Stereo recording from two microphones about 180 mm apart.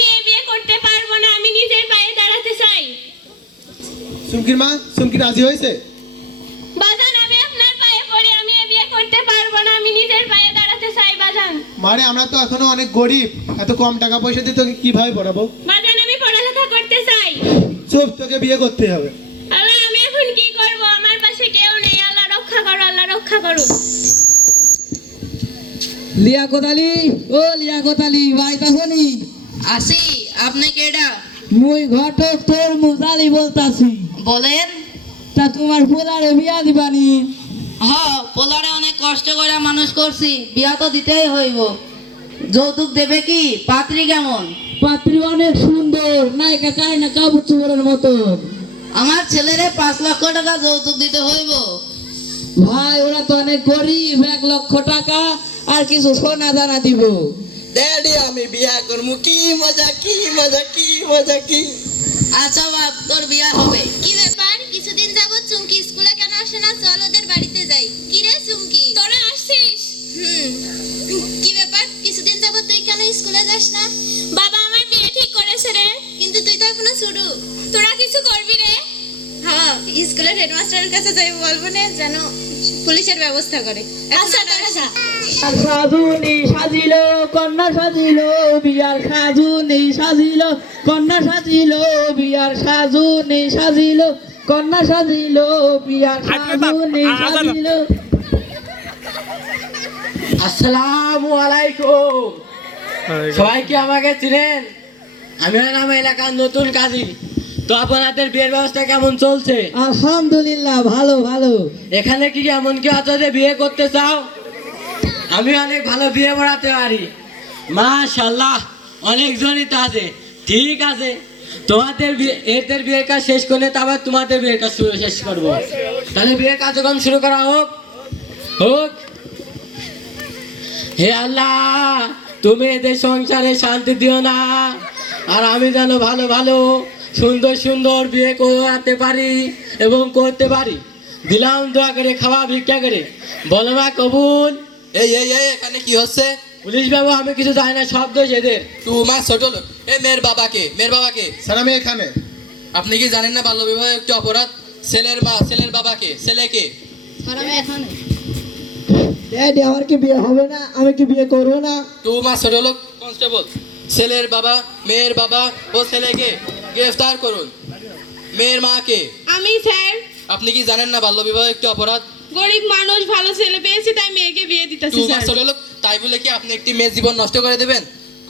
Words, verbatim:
বিয়ে করতে পারবো না, আমি নিজের পায়ে দাঁড়াতে চাই। সুমকির মা, সুমকি রাজি হয়েছে? বাজান, আমি আপনার পায়ে পড়ে আমি বিয়ে করতে পারবো না, আমি নিজের পায়ে দাঁড়াতে চাই বাজান। মারে, আমরা তো এখনো অনেক গরিব, এত কম টাকা পয়সা দিয়ে তোকে কিভাবে পড়াবো? বাজান, আমি পড়ালেখা করতে চাই। চুপ, তোকে বিয়ে করতে হবে। আল্লাহ, আমি এখন কি করব? আমার পাশে কেউ নেই, আল্লাহ রক্ষা করো, আল্লাহ রক্ষা করো। লিয়াকত আলী, ও লিয়াকত আলী, ভাই তাহনি আসি। আপনি কেডা? মুই ঘটক তোর মুজালি বলতাছি। বলেন। তা তোমার পোলারে বিয়া দিবানি? হ্যাঁ, পোলারে অনেক কষ্ট করে মানুষ করছি, বিয়া তো দিতেই হইব। যৌতুক দেবে কি? পাত্রী কেমন? পাত্রী অনেক সুন্দর, নায়িকা কায়না কাপড় চোপড়ের মতো। আমার ছেলেরে পাঁচ লক্ষ টাকা যৌতুক দিতে হইব। ভাই, ওরা তো অনেক গরিব, এক লক্ষ টাকা আর কিছু সোনা দানা দিব। ড্যাডি, আমি বিয়া করবো, কি মজা, কি মজা, কি মজা, কি। আচ্ছা বাপ, তোর বিয়া হবে। কি ব্যাপার, কিছুদিন যাবত চুমকি স্কুলে কেন আসে না? চল ওদের বাড়িতে যাই। কি রে চুমকি, তোরা আসছিস? হুম, কি ব্যাপার, কিছুদিন যাবত তুই কেন স্কুলে যাস না? বাবা আমার বিয়ে ঠিক করেছে রে। কিন্তু তুই তো এখনো ছোট, তোরা কিছু করবি রে? হ্যাঁ, স্কুলের হেডমাস্টারের কাছে যাই, বলবো না যেন পুলিশের ব্যবস্থা করে। আচ্ছা তোরা যা। সাজুনি সাজিল কন্যা সাজিল বিয়ার, সাজুনি সাজিল কন্যা সাজিল বিয়ার, সাজুনি সাজিল কন্যা সাজিল বিয়ার, সাজুনি সাজিল। আসসালামু আলাইকুম। সবাই কি আমাকে চিনেন? আমি হলাম এলাকার নতুন কাজী। তো আপনাদের বিয়ের ব্যবস্থা কেমন চলছে? আলহামদুলিল্লাহ, ভালো ভালো। এখানে কি এমন কি আছে যে বিয়ে করতে চাও? আমি অনেক ভালো বিয়ে পড়াতে পারি। মাশাআল্লাহ, অনেকজনই তো আছে। ঠিক আছে, তোমাদের এদের বিয়ের কাজ শেষ করলে তারপর তোমাদের বিয়ের কাজ শেষ করবো। তাহলে বিয়ের কার্যক্রম শুরু করা হোক হোক। হে আল্লাহ, তুমি এদের সংসারে শান্তি দিও না, আর আমি যেন ভালো ভালো সুন্দর সুন্দর বিয়ে করতে পারি এবং করতে পারি। দিলাম দোয়া করে, খাওয়া ভিক্ষা করে। বলো না কবুল। এই এই এই এখানে কি হচ্ছে? পুলিশ বাবু, আমি কিছু জানি না, শব্দ এদের। তোমার ছোট লোক। এই মেয়ের বাবাকে, মেয়ের বাবাকে। স্যার, আমি এখানে। আপনি কি জানেন না বাল্য বিবাহ একটি অপরাধ? ছেলের মা, ছেলের বাবাকে, ছেলেকে। স্যার, আমি এখানে। ড্যাডি, আমার কি বিয়ে হবে না? আমি কি বিয়ে করবো না? তোমার ছোট লোক। কনস্টেবল, ছেলের বাবা, মেয়ের বাবা ও ছেলেকে গ্রেফতার করুন। মেয়ের মাকে। আমি স্যার। আপনি কি জানেন না বাল্য বিবাহ একটি অপরাধ? গরিব মানুষ, ভালো ছেলে পেয়েছি তাই মেয়েকে বিয়ে দিতেছি স্যার। তাই বলে কি আপনি একটি মেয়ের জীবন নষ্ট করে দেবেন?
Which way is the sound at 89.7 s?
20° left (ahead or behind).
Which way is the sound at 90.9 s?
20° left (ahead or behind).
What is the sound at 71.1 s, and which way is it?
Music, 60° left (ahead or behind).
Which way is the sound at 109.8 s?
35° left (ahead or behind).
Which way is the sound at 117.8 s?
35° right (ahead or behind).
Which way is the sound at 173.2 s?
40° left (ahead or behind).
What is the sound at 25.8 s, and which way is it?
A man's voice, 60° left (ahead or behind).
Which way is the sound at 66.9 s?
60° left (ahead or behind).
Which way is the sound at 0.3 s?
60° left (ahead or behind).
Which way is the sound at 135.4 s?
20° left (ahead or behind).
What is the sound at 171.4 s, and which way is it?
A woman's voice, 45° left (ahead or behind).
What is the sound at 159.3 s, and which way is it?
Speech, 20° left (ahead or behind).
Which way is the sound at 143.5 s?
50° left (ahead or behind).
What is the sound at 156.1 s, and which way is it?
Speech, 20° left (ahead or behind).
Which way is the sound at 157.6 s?
45° left (ahead or behind).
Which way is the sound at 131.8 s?
35° left (ahead or behind).